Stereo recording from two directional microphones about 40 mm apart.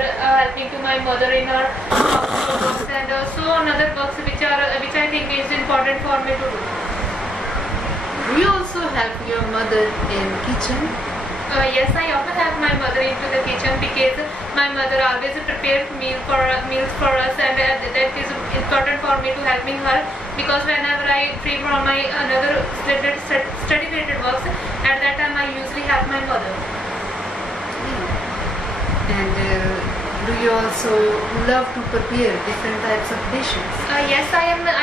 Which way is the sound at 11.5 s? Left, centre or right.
Centre.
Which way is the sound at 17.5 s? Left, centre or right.
Centre.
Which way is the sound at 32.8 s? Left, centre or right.
Centre.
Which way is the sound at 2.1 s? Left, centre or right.
Centre.